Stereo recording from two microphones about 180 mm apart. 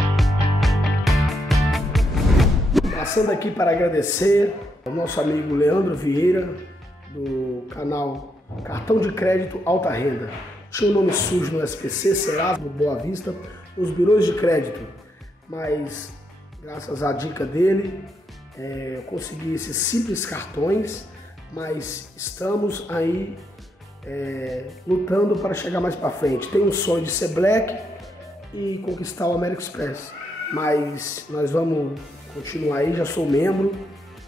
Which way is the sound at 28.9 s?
15° left (ahead or behind).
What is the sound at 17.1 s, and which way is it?
Speech, 15° left (ahead or behind).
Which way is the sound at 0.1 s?
Centre (ahead or behind).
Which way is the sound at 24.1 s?
15° left (ahead or behind).